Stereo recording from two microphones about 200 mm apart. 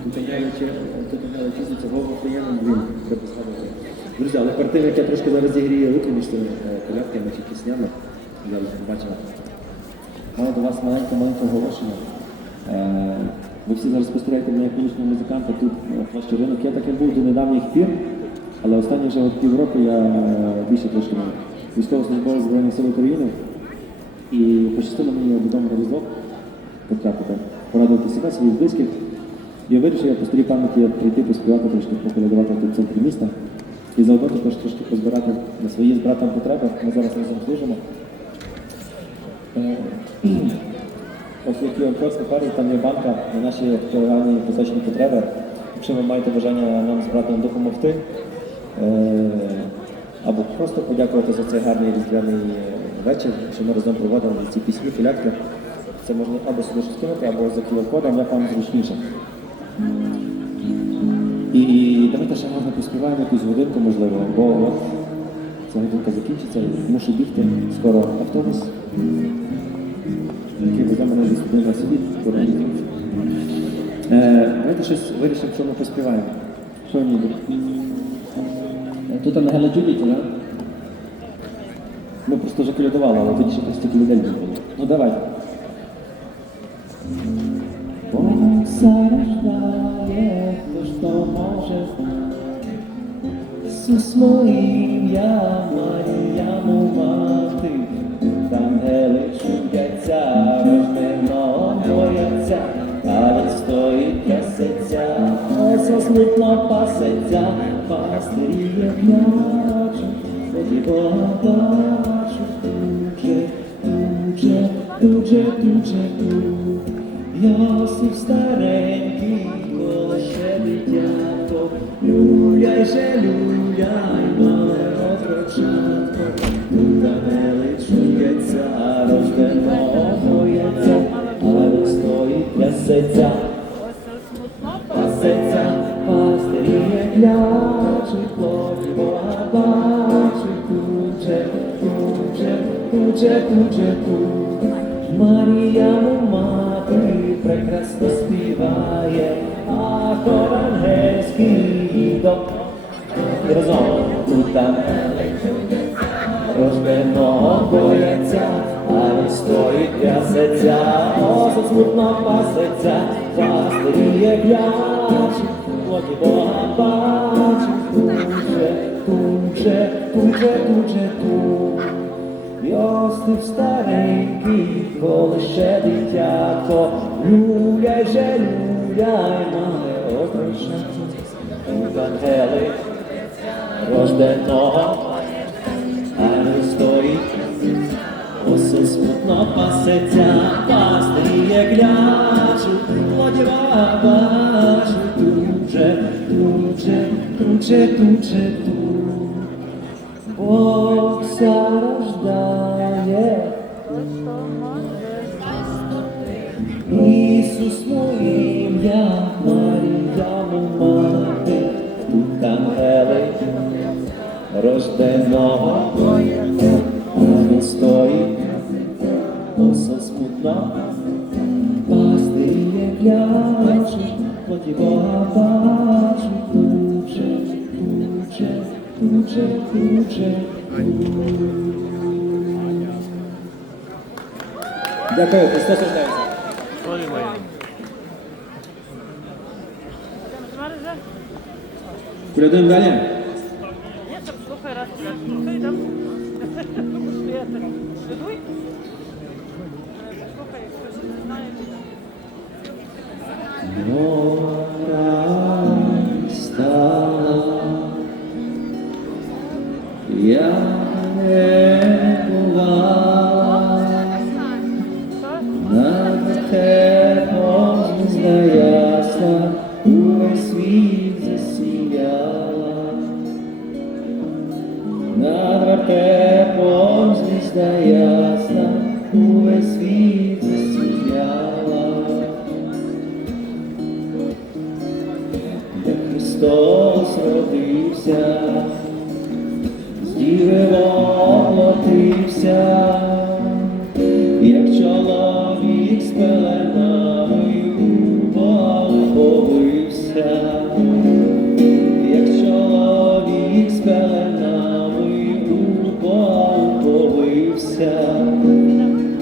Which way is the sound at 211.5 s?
30° right (ahead or behind).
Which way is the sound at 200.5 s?
25° right (ahead or behind).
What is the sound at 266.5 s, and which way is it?
Music, 40° right (ahead or behind).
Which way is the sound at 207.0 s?
30° right (ahead or behind).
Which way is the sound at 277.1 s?
35° right (ahead or behind).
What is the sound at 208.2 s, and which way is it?
Music, 30° right (ahead or behind).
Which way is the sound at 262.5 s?
55° right (ahead or behind).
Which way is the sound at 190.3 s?
70° right (ahead or behind).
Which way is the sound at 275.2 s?
35° right (ahead or behind).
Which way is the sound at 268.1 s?
35° right (ahead or behind).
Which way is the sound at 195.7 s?
65° right (ahead or behind).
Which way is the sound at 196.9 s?
60° right (ahead or behind).